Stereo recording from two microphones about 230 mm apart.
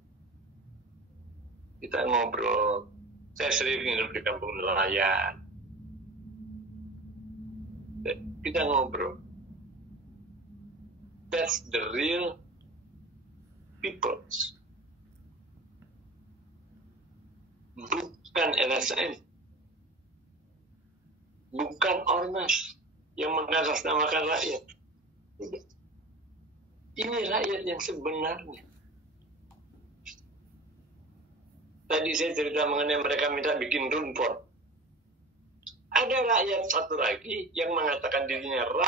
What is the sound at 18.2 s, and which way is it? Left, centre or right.
Speech, centre.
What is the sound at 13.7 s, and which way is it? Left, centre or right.
Speech, centre.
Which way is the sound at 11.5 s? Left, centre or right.
Centre.